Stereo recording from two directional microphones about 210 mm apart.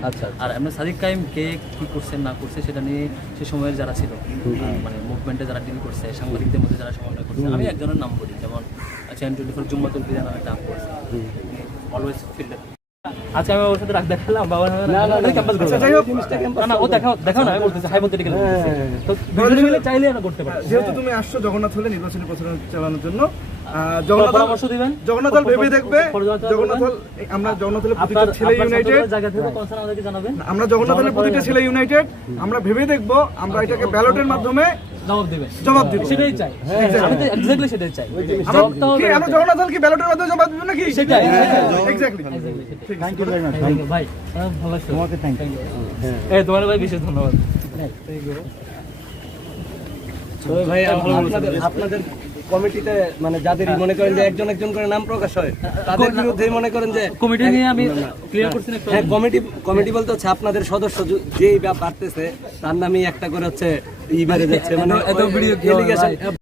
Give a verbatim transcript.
আচ্ছা আর এমনি সাদিক কাইম কে কী করছেন না করছে সেটা নিয়ে সে সময়ের যারা ছিল মানে মুভমেন্টে যারা ডিল করছে সাংবাদিকদের মধ্যে যারা সমন্বয় করছে আমি একজনের নাম বলি যেমন চ্যানেল টোয়েন্টি ফোর জুম্মাতুল বিদান নামে ডাক করছে অলওয়েজ ফিল্ডে আচ্ছা আমি ওর সাথে রাখ দেখালাম বাবা ক্যাম্পাস করতে যাই হোক না ও দেখাও দেখাও না আমি বলতেছি হাইপোথেটিক্যাল তো দুজনে মিলে চাইলে আমরা করতে পারি যেহেতু তুমি আসছো জগন্নাথ হলে নির্বাচনী প্রচারণা চালানোর জন্য জগন্নাথ পরামর্শ দিবেন জগন্নাথ হল ভেবে দেখবে জগন্নাথ হল আমরা জগন্নাথ হলের প্রতিটা ছেলে ইউনাইটেড জায়গা থেকে কনসার্ন আমাদেরকে জানাবেন আমরা জগন্নাথ হলের প্রতিটা ছেলে ইউনাইটেড আমরা ভেবে দেখব আমরা এটাকে ব্যালটের মাধ্যমে জবাব দিবেন জবাব দিব সেটাই চাই আমি তো এক্স্যাক্টলি সেটাই চাই জবাবটা হবে আমরা জগন্নাথ হল কি ব্যালটের মাধ্যমে জবাব দিব নাকি সেটাই exactly thank you very much ভাই ভালো লাগছে তোমাকে থ্যাংক ইউ এই তোমার ভাই বিশেষ ধন্যবাদ থ্যাংক ইউ তো ভাই আপনাদের আপনাদের কমিটিতে মানে যাদের মনে করেন যে একজন একজন করে নাম প্রকাশ হয় তাদের বিরুদ্ধে মনে করেন যে কমিটি নিয়ে আমি ক্লিয়ার করছি না হ্যাঁ কমিটি কমিটি বলতে হচ্ছে আপনাদের সদস্য যেই বাড়তেছে তার নামে একটা করে হচ্ছে ই বেড়ে যাচ্ছে মানে এত ভিডিও এলিগেশন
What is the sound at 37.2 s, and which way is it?
Speech, 15° left (ahead or behind).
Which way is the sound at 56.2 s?
Centre (ahead or behind).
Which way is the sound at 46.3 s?
5° left (ahead or behind).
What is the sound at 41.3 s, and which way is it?
Speech, 45° right (ahead or behind).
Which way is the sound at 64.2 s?
15° left (ahead or behind).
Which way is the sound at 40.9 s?
15° left (ahead or behind).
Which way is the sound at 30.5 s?
5° left (ahead or behind).